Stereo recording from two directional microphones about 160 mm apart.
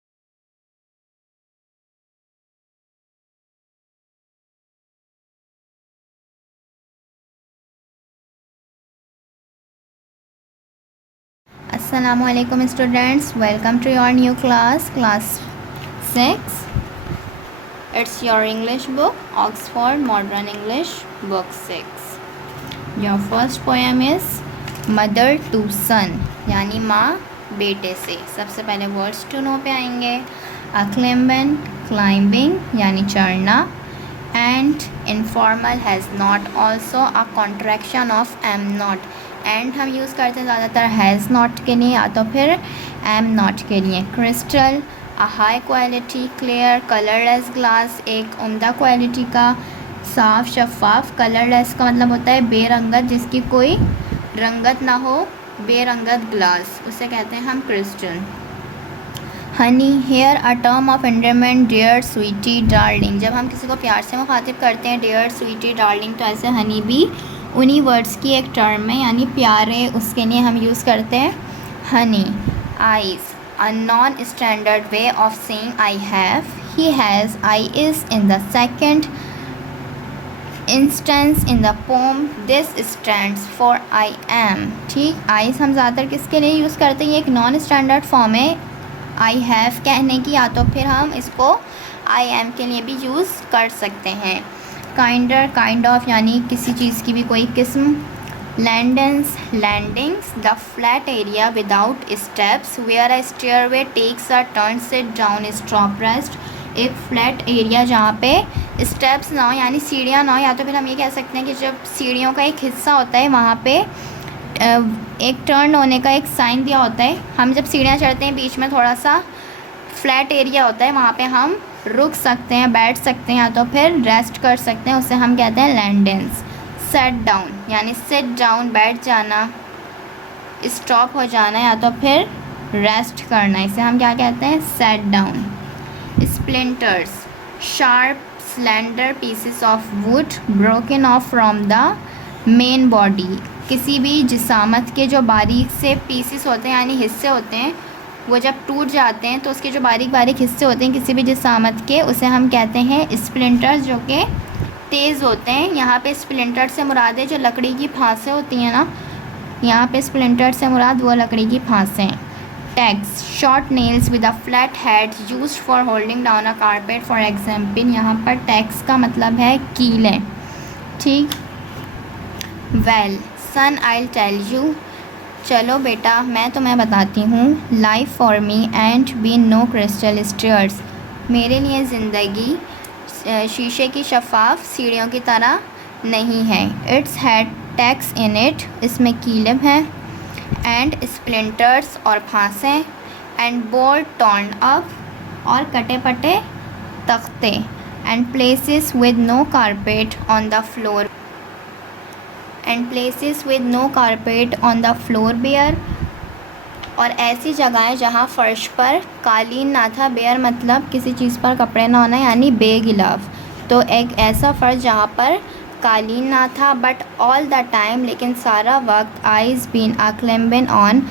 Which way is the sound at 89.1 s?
55° right (ahead or behind).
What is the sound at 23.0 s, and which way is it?
A woman's voice, 45° right (ahead or behind).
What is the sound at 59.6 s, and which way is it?
A woman's voice, 60° right (ahead or behind).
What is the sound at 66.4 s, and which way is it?
A woman's voice, 35° right (ahead or behind).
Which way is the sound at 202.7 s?
45° right (ahead or behind).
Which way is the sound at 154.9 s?
45° right (ahead or behind).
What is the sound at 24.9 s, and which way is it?
A woman's voice, 55° right (ahead or behind).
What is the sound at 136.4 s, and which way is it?
A woman's voice, 60° right (ahead or behind).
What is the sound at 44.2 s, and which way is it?
A woman's voice, 60° right (ahead or behind).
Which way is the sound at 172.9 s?
50° right (ahead or behind).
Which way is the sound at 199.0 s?
50° right (ahead or behind).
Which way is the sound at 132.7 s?
45° right (ahead or behind).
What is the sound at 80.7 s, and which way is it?
Child singing, 55° right (ahead or behind).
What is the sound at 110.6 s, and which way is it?
A woman's voice, 55° right (ahead or behind).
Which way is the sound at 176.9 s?
50° right (ahead or behind).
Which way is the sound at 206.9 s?
50° right (ahead or behind).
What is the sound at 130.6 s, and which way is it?
A woman's voice, 55° right (ahead or behind).